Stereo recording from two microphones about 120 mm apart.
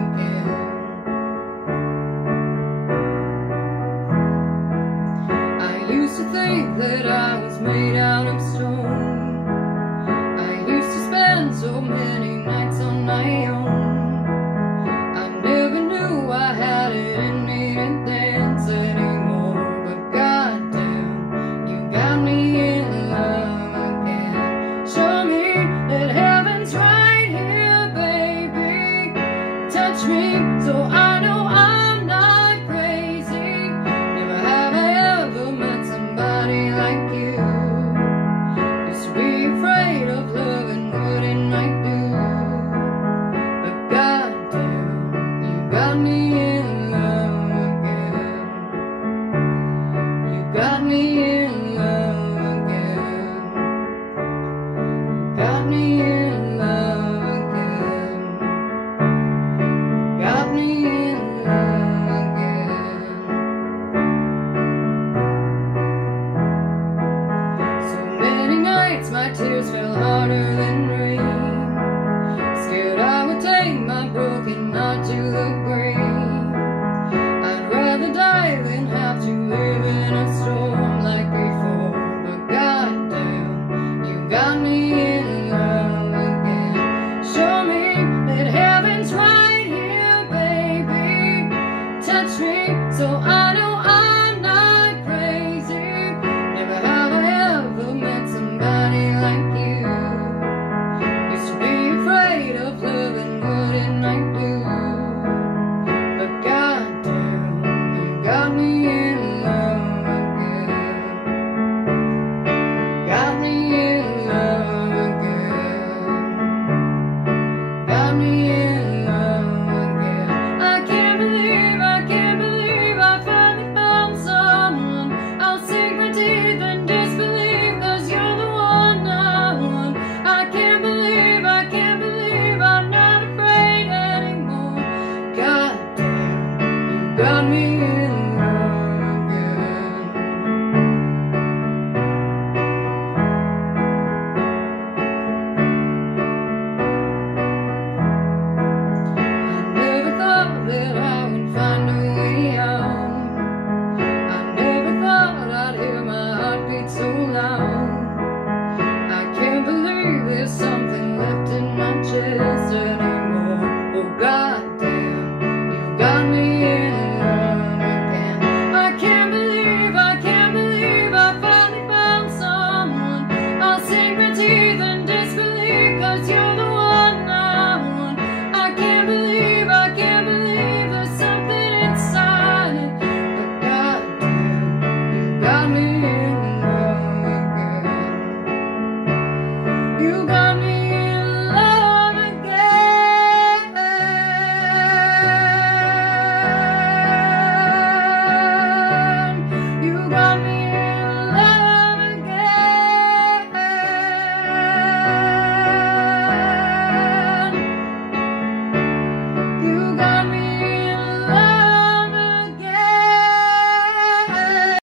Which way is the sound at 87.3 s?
45° right (ahead or behind).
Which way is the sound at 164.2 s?
40° right (ahead or behind).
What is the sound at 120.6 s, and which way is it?
Music, 45° right (ahead or behind).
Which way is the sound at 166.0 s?
45° right (ahead or behind).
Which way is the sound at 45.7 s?
45° right (ahead or behind).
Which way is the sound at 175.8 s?
45° right (ahead or behind).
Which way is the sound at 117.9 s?
40° right (ahead or behind).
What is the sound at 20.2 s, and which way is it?
Music, 45° right (ahead or behind).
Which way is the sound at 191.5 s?
45° right (ahead or behind).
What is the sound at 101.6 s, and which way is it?
Music, 45° right (ahead or behind).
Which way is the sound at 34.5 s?
45° right (ahead or behind).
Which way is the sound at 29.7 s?
45° right (ahead or behind).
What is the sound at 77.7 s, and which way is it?
Music, 45° right (ahead or behind).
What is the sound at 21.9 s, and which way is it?
Music, 45° right (ahead or behind).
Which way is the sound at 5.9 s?
45° right (ahead or behind).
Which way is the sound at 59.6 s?
50° right (ahead or behind).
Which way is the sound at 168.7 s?
45° right (ahead or behind).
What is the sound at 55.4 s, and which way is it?
Music, 45° right (ahead or behind).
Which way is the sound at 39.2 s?
45° right (ahead or behind).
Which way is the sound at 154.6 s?
45° right (ahead or behind).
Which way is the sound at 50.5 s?
45° right (ahead or behind).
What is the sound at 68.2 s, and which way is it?
Music, 45° right (ahead or behind).